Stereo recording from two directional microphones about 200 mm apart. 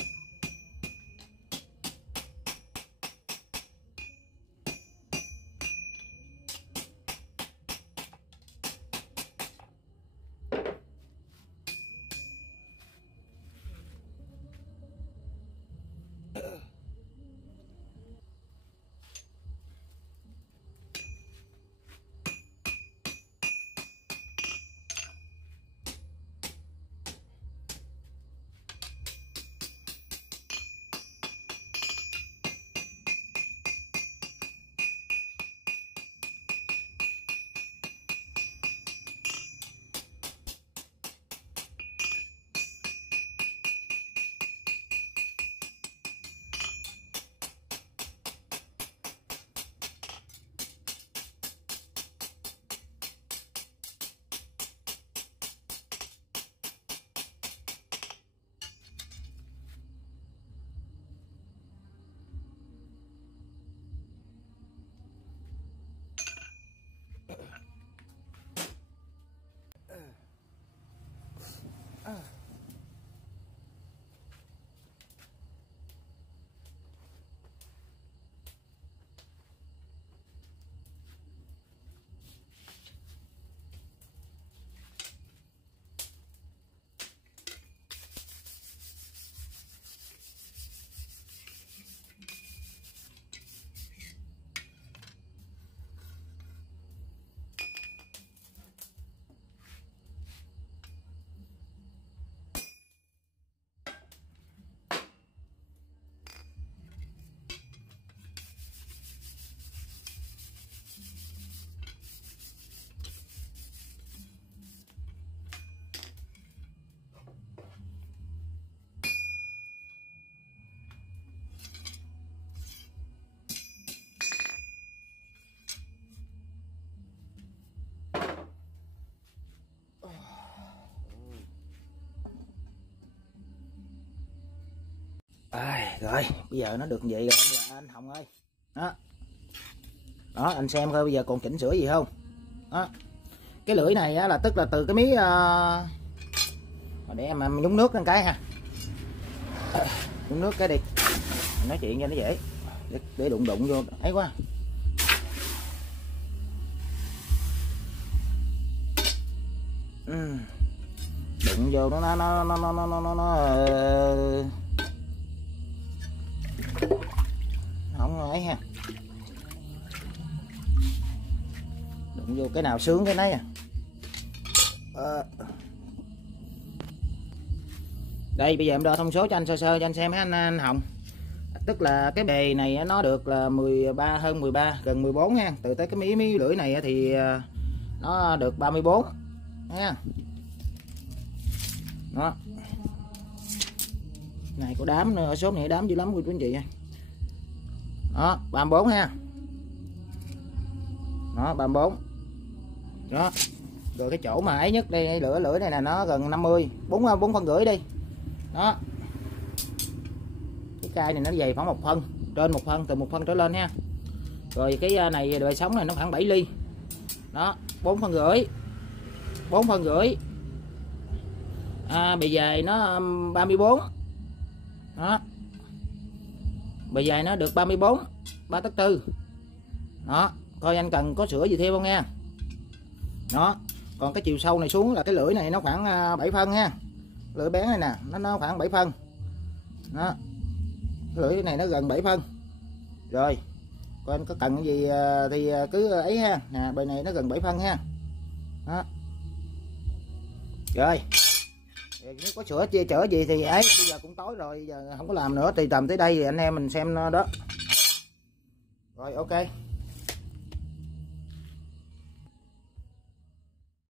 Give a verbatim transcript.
À, rồi bây giờ nó được vậy rồi là anh Hồng ơi, đó đó anh xem coi bây giờ còn chỉnh sửa gì không. Đó cái lưỡi này á, là tức là từ cái mí uh... để em em nhúng nước lên cái ha, à, nhúng nước cái đi nói chuyện cho nó dễ, để, để đụng đụng vô ấy quá. Ừ. Đụng vô nó nó nó nó nó nó nó, nó uh... không ấy ha, đụng vô cái nào sướng cái nấy à. À. Đây bây giờ em đo thông số cho anh sơ sơ cho anh xem anh, anh Hồng. Tức là cái bề này nó được là mười ba, hơn mười ba, gần mười bốn ha. Từ tới cái mí mí lưỡi này thì nó được ba mươi bốn ha. Đó. Này có đám nữa, số này đám dữ lắm quý anh chị nha. Đó, ba mươi bốn ha. Đó, ba mươi bốn. Đó. Rồi cái chỗ mà ấy nhất đây, lửa lưỡi này là nó gần năm mươi, bốn bốn phân rưỡi đi. Đó. Cái cây này nó dày khoảng một phân, trên một phân, từ một phân trở lên ha. Rồi cái này bề sống này nó khoảng bảy ly. Đó, bốn phân rưỡi. bốn phân rưỡi. À, bề dày nó ba mươi bốn. Đó. Bề dày nó được ba mươi bốn, ba tấc tư. Đó, coi anh cần có sửa gì thêm không nha. Đó, còn cái chiều sâu này xuống là cái lưỡi này nó khoảng bảy phân ha. Lưỡi bén này nè, nó nó khoảng bảy phân. Đó. Cái lưỡi này nó gần bảy phân. Rồi, coi anh có cần cái gì thì cứ ấy ha. Nè, bề này nó gần bảy phân ha. Đó. Rồi. Nếu có sửa chia chở gì thì ấy, bây giờ cũng tối rồi, giờ không có làm nữa thì tầm tới đây thì anh em mình xem đó. Rồi ok.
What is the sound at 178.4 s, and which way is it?
Speech, 30° left (ahead or behind).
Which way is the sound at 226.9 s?
30° left (ahead or behind).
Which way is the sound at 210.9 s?
20° left (ahead or behind).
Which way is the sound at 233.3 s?
30° left (ahead or behind).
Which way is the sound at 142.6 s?
20° left (ahead or behind).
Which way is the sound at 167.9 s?
15° left (ahead or behind).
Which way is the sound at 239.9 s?
20° left (ahead or behind).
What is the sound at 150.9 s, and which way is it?
Snake, 5° right (ahead or behind).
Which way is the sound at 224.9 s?
25° left (ahead or behind).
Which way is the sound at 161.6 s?
15° left (ahead or behind).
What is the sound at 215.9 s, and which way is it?
Speech, 30° left (ahead or behind).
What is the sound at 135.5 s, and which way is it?
Speech, 10° left (ahead or behind).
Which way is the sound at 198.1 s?
25° left (ahead or behind).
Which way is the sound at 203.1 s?
30° left (ahead or behind).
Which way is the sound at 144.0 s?
20° left (ahead or behind).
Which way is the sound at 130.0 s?
20° left (ahead or behind).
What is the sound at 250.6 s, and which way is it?
Speech, 20° left (ahead or behind).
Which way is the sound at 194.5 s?
35° left (ahead or behind).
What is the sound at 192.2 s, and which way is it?
Speech, 25° left (ahead or behind).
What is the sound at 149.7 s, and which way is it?
Speech, 25° left (ahead or behind).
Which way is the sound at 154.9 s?
5° left (ahead or behind).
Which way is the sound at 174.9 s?
15° left (ahead or behind).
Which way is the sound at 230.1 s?
30° left (ahead or behind).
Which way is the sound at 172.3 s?
25° left (ahead or behind).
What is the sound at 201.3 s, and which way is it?
Speech, 15° left (ahead or behind).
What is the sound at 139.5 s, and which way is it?
Speech, 15° left (ahead or behind).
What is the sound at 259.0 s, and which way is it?
A man's voice, 20° left (ahead or behind).